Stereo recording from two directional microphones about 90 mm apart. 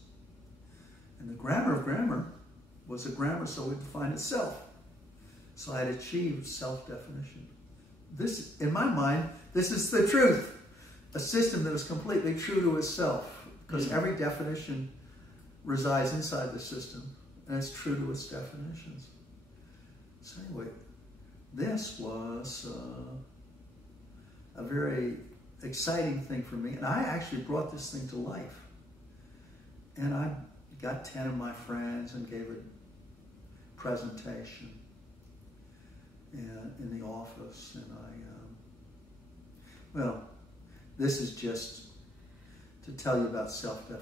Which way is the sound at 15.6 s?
35° left (ahead or behind).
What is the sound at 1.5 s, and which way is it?
Speech, 30° left (ahead or behind).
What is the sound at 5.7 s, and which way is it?
Speech, 35° left (ahead or behind).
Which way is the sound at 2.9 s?
30° left (ahead or behind).